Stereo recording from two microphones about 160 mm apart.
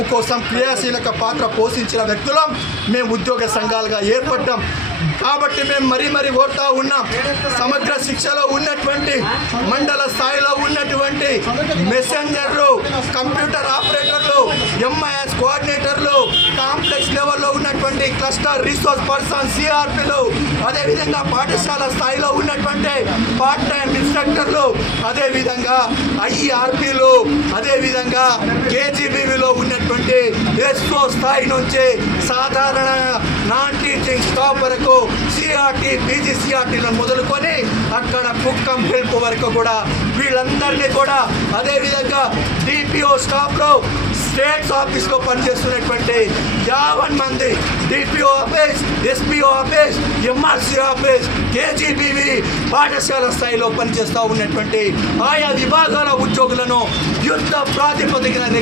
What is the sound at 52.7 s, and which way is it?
A man's voice, 20° left (ahead or behind).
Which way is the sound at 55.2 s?
20° left (ahead or behind).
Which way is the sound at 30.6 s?
20° left (ahead or behind).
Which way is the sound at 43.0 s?
15° left (ahead or behind).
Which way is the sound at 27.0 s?
20° left (ahead or behind).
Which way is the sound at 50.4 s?
20° left (ahead or behind).